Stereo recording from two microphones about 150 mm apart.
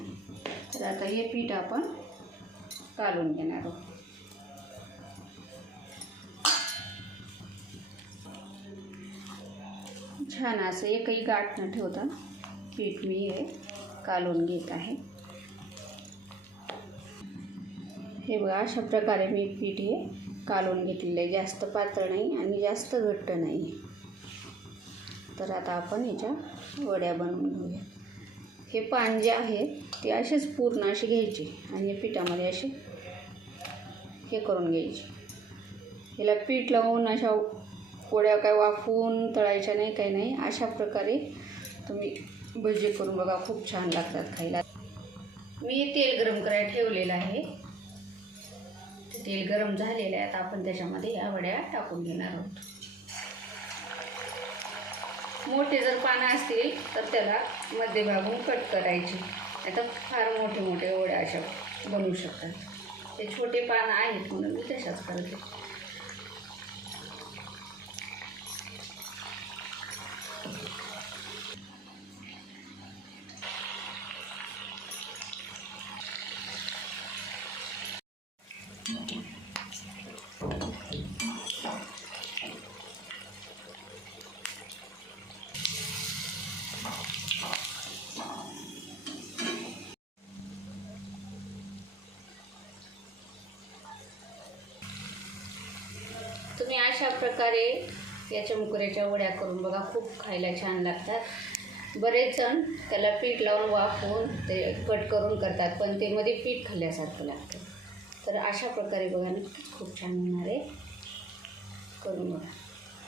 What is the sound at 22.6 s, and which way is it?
A woman's voice, 25° right (ahead or behind).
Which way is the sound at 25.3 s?
25° right (ahead or behind).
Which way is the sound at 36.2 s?
25° right (ahead or behind).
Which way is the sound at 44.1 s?
25° right (ahead or behind).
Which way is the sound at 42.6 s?
20° right (ahead or behind).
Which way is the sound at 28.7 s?
20° right (ahead or behind).